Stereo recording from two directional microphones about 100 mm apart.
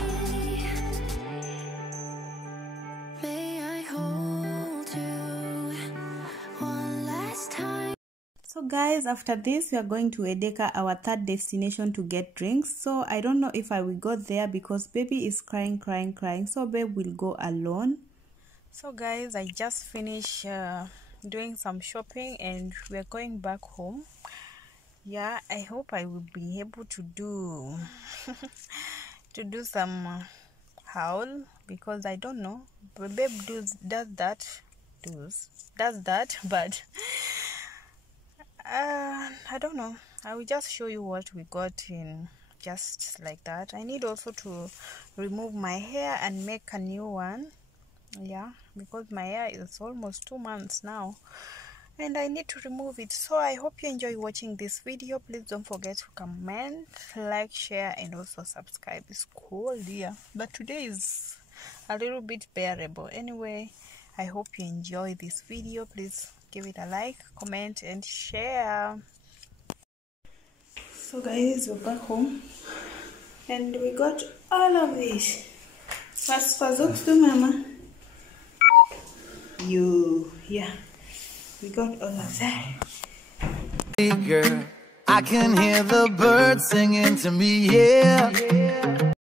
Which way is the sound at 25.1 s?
30° right (ahead or behind).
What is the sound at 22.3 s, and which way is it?
Speech, 25° right (ahead or behind).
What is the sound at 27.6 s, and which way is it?
Speech, 30° right (ahead or behind).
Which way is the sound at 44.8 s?
25° right (ahead or behind).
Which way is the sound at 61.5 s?
35° right (ahead or behind).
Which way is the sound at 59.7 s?
20° right (ahead or behind).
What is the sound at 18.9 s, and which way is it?
Speech, 20° right (ahead or behind).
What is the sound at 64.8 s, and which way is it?
Speech, 30° right (ahead or behind).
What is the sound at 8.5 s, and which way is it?
Speech, 20° right (ahead or behind).